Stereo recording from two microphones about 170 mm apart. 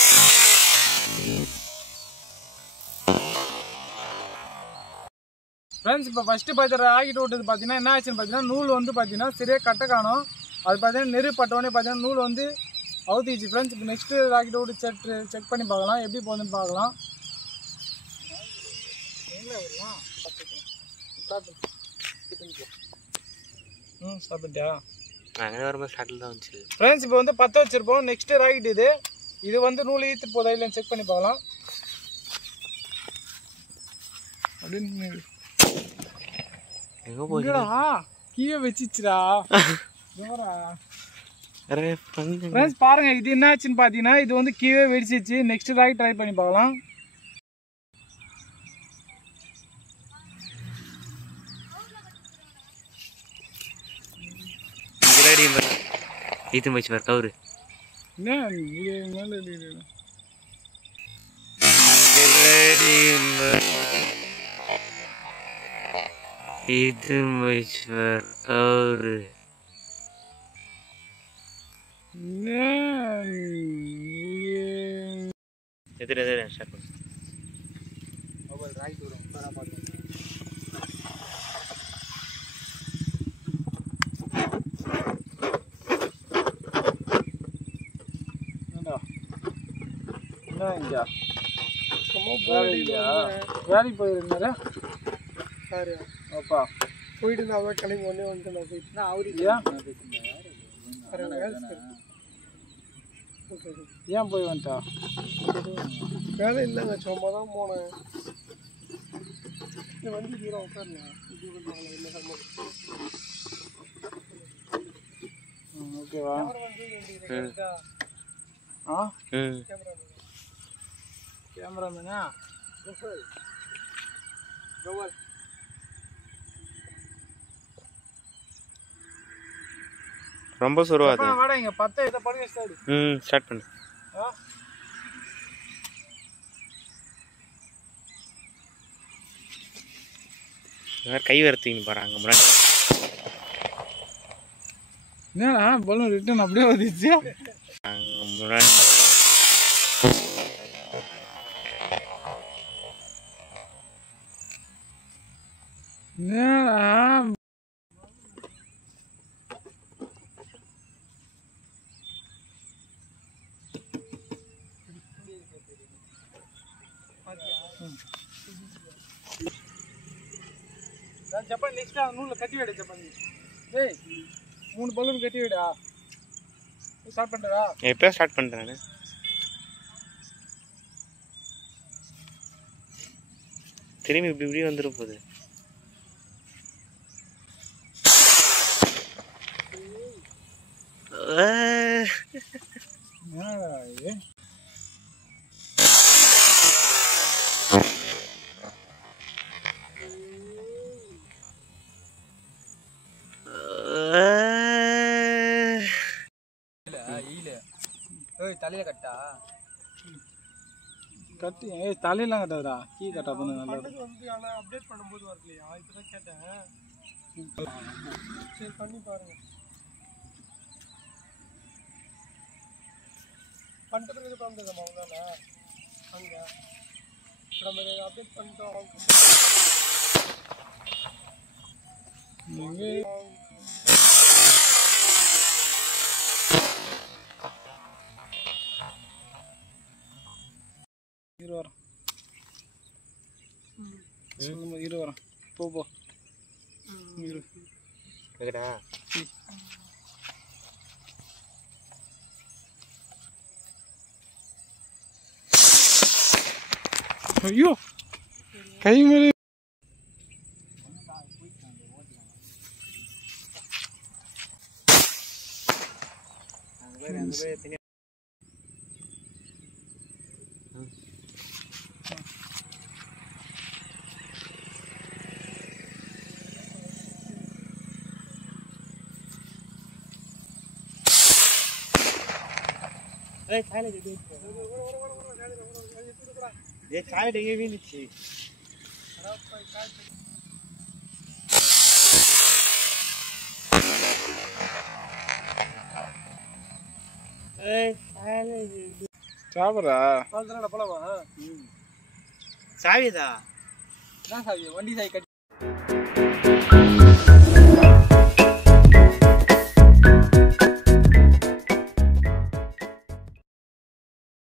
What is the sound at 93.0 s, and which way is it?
Speech, 25° left (ahead or behind).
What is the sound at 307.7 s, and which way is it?
Music, centre (ahead or behind).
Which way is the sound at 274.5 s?
45° right (ahead or behind).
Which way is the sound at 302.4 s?
85° left.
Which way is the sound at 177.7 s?
10° left (ahead or behind).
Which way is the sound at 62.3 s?
5° left (ahead or behind).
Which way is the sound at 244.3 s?
10° left (ahead or behind).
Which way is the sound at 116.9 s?
40° right (ahead or behind).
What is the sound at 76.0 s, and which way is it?
Speech, centre (ahead or behind).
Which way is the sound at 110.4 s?
65° left (ahead or behind).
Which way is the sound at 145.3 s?
60° left (ahead or behind).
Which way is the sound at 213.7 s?
45° right (ahead or behind).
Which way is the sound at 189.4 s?
60° left (ahead or behind).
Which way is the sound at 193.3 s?
65° left (ahead or behind).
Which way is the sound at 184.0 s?
5° left (ahead or behind).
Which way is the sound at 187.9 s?
30° left (ahead or behind).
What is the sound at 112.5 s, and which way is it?
Wild animals, 20° left (ahead or behind).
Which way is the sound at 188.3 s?
15° left (ahead or behind).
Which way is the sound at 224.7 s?
40° right (ahead or behind).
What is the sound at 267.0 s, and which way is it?
Cricket, 45° right (ahead or behind).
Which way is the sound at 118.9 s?
20° left (ahead or behind).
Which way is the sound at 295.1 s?
80° left.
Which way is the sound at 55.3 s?
5° left (ahead or behind).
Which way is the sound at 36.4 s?
80° left.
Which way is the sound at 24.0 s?
45° left (ahead or behind).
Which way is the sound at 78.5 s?
45° right (ahead or behind).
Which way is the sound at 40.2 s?
55° left (ahead or behind).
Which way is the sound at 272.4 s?
15° right (ahead or behind).